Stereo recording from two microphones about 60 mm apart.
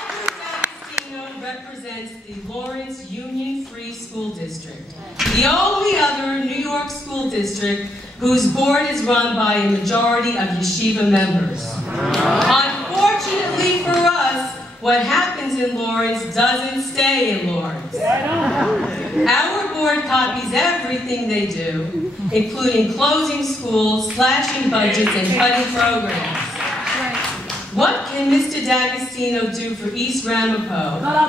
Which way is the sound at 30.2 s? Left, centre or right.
Centre.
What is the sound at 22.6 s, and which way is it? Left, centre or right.
A woman's voice, centre.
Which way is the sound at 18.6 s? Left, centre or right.
Centre.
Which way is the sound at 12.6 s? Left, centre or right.
Centre.